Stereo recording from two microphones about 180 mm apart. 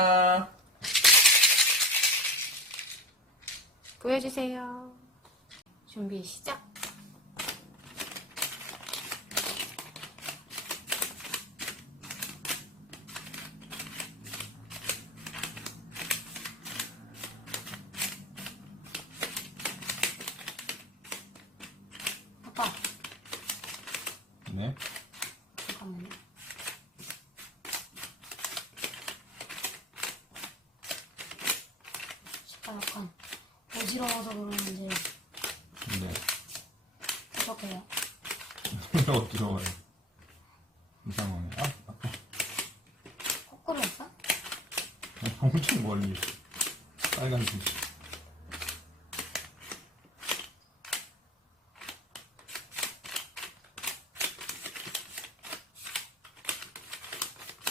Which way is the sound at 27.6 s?
Centre (ahead or behind).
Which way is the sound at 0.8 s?
Centre (ahead or behind).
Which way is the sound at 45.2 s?
Centre (ahead or behind).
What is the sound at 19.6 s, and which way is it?
Typewriter, centre (ahead or behind).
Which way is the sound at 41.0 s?
Centre (ahead or behind).